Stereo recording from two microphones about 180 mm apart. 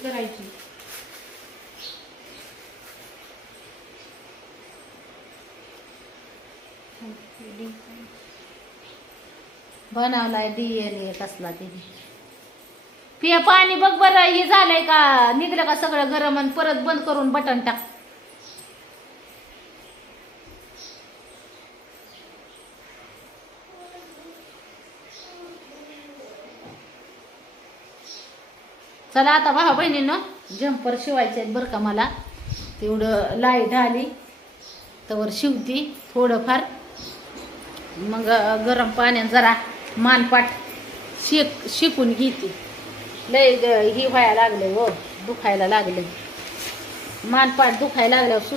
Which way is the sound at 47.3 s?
15° left (ahead or behind).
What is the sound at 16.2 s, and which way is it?
A woman's voice, centre (ahead or behind).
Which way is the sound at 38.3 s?
Centre (ahead or behind).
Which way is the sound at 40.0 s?
15° left (ahead or behind).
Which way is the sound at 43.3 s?
5° left (ahead or behind).